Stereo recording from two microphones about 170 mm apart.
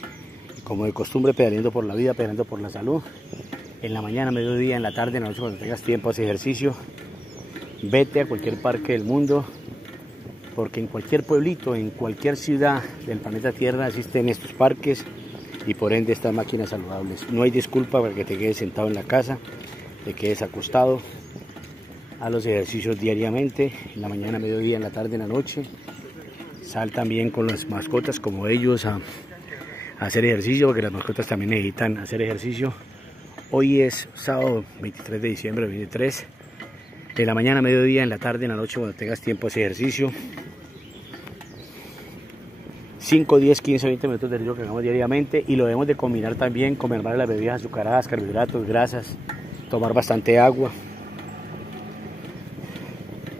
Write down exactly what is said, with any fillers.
Y como de costumbre, pedaleando por la vida, pedaleando por la salud. En la mañana, mediodía, en la tarde, en la noche, cuando tengas tiempo, haz ejercicio. Vete a cualquier parque del mundo, porque en cualquier pueblito, en cualquier ciudad del planeta Tierra existen estos parques y por ende estas máquinas saludables. No hay disculpa para que te quedes sentado en la casa, te quedes acostado. Haz los ejercicios diariamente, en la mañana, mediodía, en la tarde, en la noche. Sal también con las mascotas como ellos a, a hacer ejercicio, porque las mascotas también necesitan hacer ejercicio. Hoy es sábado veintitrés de diciembre de veintitrés. De la mañana, mediodía, en la tarde, en la noche, cuando tengas tiempo, ese ejercicio. cinco, diez, quince, veinte minutos de ejercicio que hagamos diariamente. Y lo debemos de combinar también con mermar las bebidas azucaradas, carbohidratos, grasas. Tomar bastante agua.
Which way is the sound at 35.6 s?
5° left (ahead or behind).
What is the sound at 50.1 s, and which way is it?
Speech, centre (ahead or behind).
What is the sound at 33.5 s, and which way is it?
Speech, 10° left (ahead or behind).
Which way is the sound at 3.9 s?
10° left (ahead or behind).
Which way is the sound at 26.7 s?
5° left (ahead or behind).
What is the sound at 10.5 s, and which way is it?
Speech, 10° left (ahead or behind).